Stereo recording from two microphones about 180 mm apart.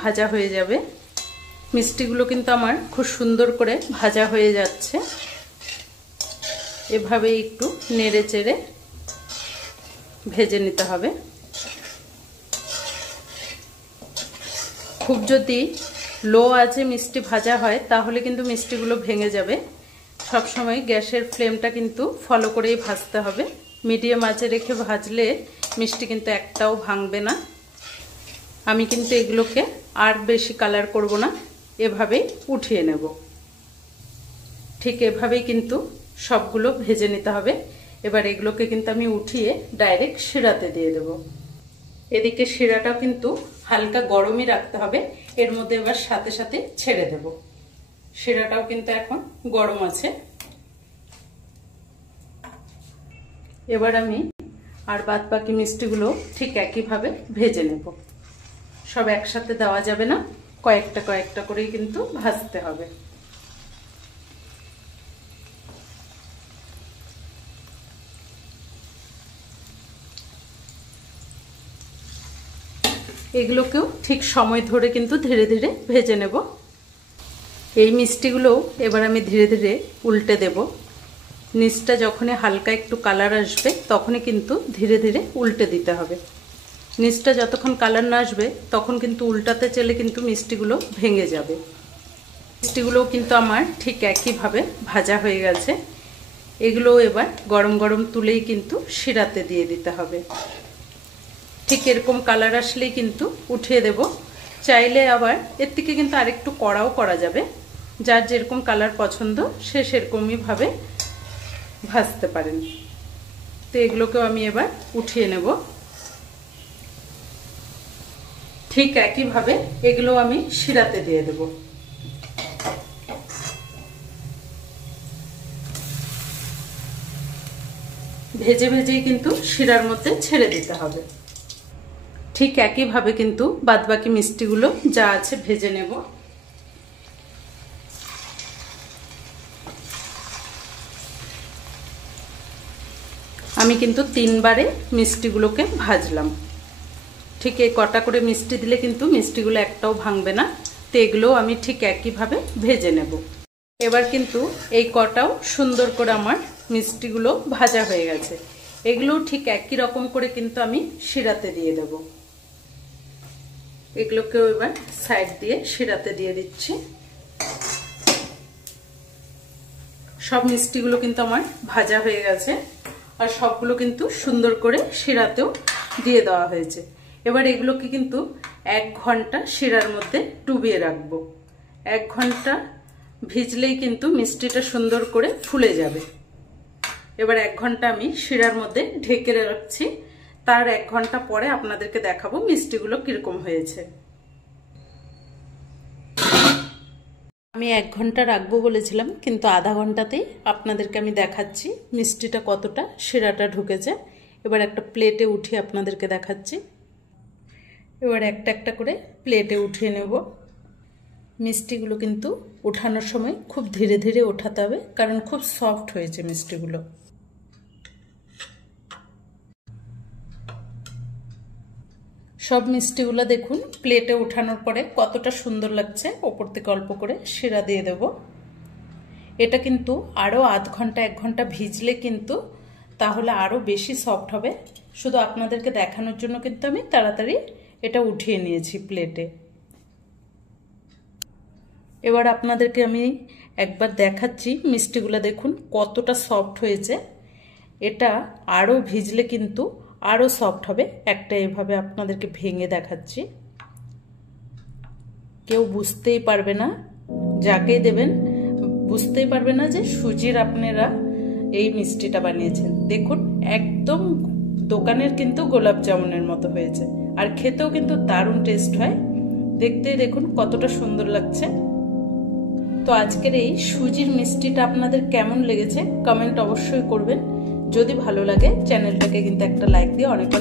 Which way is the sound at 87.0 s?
5° left (ahead or behind).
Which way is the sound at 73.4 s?
20° left (ahead or behind).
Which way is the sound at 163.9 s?
10° right (ahead or behind).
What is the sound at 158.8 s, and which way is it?
Speech, 5° left (ahead or behind).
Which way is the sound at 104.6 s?
5° left (ahead or behind).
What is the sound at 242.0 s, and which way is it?
A woman's voice, 35° left (ahead or behind).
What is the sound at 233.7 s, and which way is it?
A woman's voice, 45° left (ahead or behind).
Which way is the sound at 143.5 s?
5° left (ahead or behind).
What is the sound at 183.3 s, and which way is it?
Speech, 5° right (ahead or behind).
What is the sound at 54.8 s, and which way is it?
A woman's voice, 15° left (ahead or behind).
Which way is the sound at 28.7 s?
Centre (ahead or behind).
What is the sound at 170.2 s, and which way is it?
A woman's voice, 5° right (ahead or behind).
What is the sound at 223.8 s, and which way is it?
Speech, 45° left (ahead or behind).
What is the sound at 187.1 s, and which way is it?
Speech, 5° right (ahead or behind).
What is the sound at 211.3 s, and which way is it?
A woman's voice, 40° left (ahead or behind).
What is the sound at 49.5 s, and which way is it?
A woman's voice, 35° right (ahead or behind).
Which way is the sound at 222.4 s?
25° left (ahead or behind).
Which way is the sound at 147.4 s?
Centre (ahead or behind).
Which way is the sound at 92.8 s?
Centre (ahead or behind).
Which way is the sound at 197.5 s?
40° left (ahead or behind).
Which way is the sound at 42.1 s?
5° right (ahead or behind).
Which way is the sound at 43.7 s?
35° right (ahead or behind).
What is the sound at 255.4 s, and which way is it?
Speech, 30° left (ahead or behind).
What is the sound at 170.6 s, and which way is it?
Speech, 20° right (ahead or behind).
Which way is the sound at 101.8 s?
Centre (ahead or behind).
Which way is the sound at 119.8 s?
20° right (ahead or behind).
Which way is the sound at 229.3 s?
40° left (ahead or behind).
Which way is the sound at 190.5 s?
15° right (ahead or behind).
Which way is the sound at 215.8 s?
55° left (ahead or behind).